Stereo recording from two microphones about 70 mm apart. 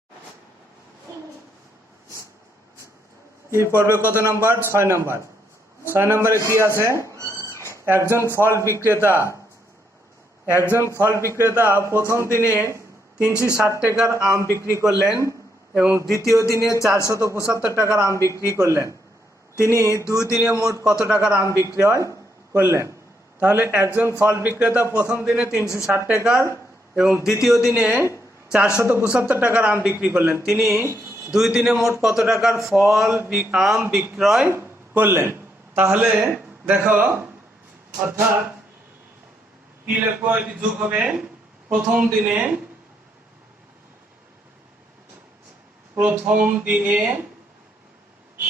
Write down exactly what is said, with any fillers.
এই পর্বে কত নাম্বার? ছয় নাম্বার। ছয় নম্বরে কি আছে? একজন ফল বিক্রেতা একজন ফল বিক্রেতা প্রথম দিনে তিনশো ষাট টাকার আম বিক্রি করলেন এবং দ্বিতীয় দিনে চারশত পঁচাত্তর টাকার আম বিক্রি করলেন। তিনি দুই দিনে মোট কত টাকার আম বিক্রয় করলেন? তাহলে একজন ফল বিক্রেতা প্রথম দিনে তিনশো ষাট টাকার এবং দ্বিতীয় দিনে চারশত পঁচাত্তর টাকার আম বিক্রি করলেন। তিনি দুই দিনে মোট কত টাকার ফল আম বিক্রয় করলেন? তাহলে দেখো, অর্থাৎ কি লিখবো? এটি যোগ হবে প্রথম দিনে প্রথম দিনে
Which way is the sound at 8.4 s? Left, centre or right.
Right.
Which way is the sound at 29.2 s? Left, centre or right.
Right.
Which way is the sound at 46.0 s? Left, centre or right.
Right.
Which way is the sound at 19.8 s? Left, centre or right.
Left.